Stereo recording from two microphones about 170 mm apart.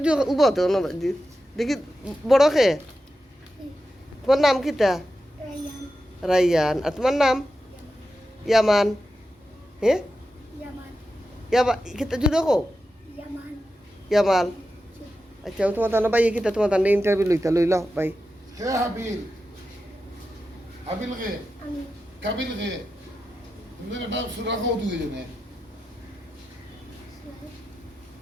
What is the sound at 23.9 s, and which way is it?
A man's voice, 90° right.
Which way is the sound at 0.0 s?
5° right (ahead or behind).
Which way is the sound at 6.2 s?
5° right (ahead or behind).